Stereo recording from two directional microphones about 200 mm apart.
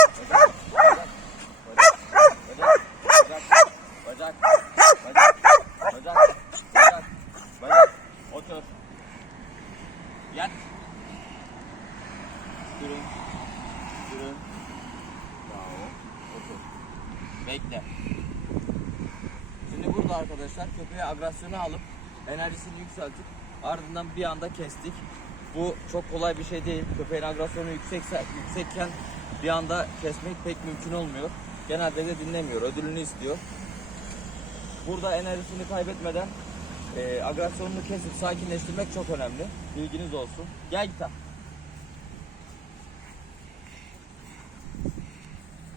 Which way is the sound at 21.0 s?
Centre (ahead or behind).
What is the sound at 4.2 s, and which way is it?
Dog, 15° left (ahead or behind).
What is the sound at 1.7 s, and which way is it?
Dog, centre (ahead or behind).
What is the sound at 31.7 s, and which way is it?
Speech, 15° left (ahead or behind).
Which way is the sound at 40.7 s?
5° left (ahead or behind).